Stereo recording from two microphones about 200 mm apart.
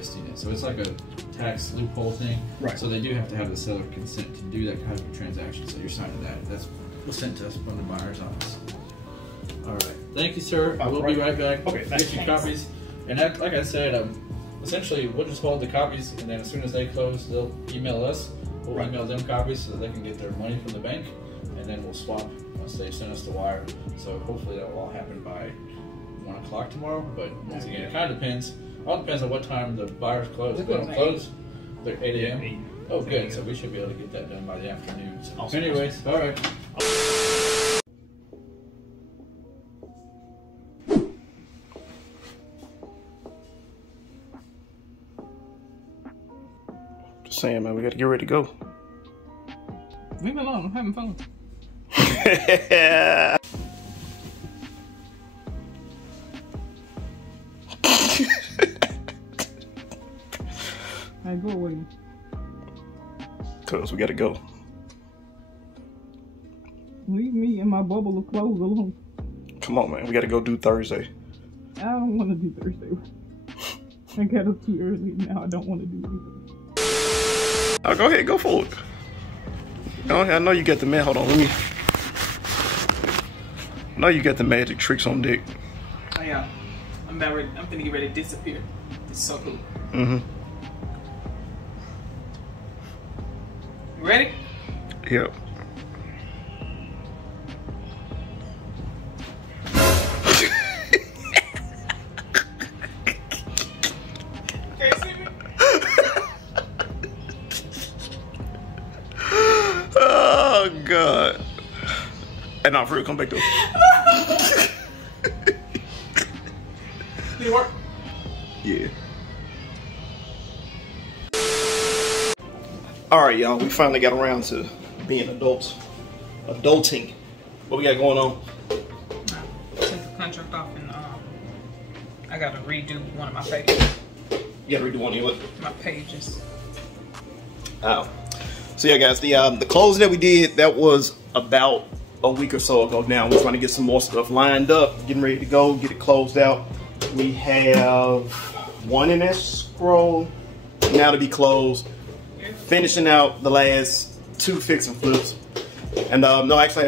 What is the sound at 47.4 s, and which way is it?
Speech, 45° left (ahead or behind).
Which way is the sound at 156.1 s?
15° left (ahead or behind).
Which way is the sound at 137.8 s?
5° left (ahead or behind).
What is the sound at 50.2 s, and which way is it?
Speech, 35° right (ahead or behind).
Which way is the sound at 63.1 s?
Centre (ahead or behind).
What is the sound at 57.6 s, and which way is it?
Music, centre (ahead or behind).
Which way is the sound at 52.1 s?
5° left (ahead or behind).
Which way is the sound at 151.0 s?
15° left (ahead or behind).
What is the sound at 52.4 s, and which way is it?
Speech, 5° left (ahead or behind).